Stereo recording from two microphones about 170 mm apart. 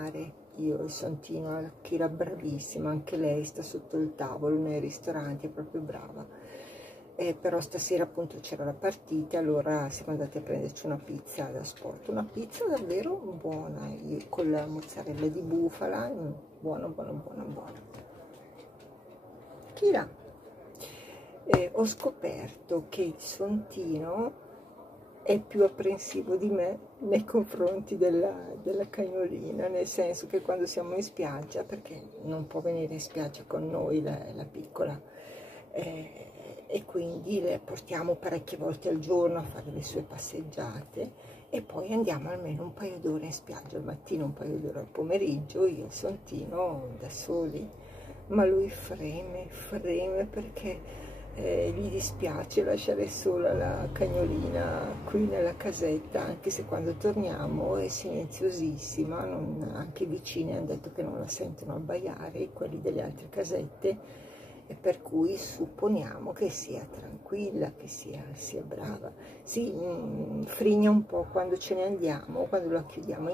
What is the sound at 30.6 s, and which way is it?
Speech, 15° left (ahead or behind).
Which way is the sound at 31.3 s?
5° right (ahead or behind).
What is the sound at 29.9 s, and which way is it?
Speech, 10° right (ahead or behind).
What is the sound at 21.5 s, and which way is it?
Speech, 10° right (ahead or behind).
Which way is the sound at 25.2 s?
10° right (ahead or behind).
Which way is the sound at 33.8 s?
30° right (ahead or behind).